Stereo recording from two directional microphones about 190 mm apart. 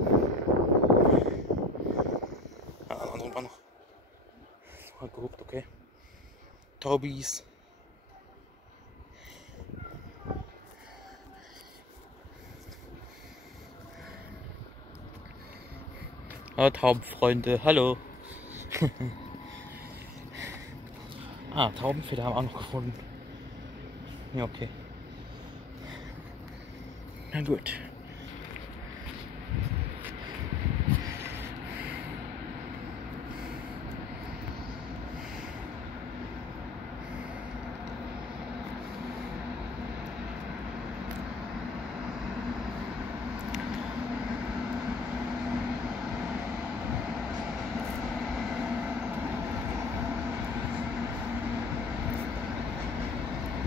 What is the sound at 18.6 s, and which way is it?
Speech, 15° right (ahead or behind).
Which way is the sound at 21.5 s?
25° right (ahead or behind).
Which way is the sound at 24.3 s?
20° right (ahead or behind).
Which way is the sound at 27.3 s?
5° right (ahead or behind).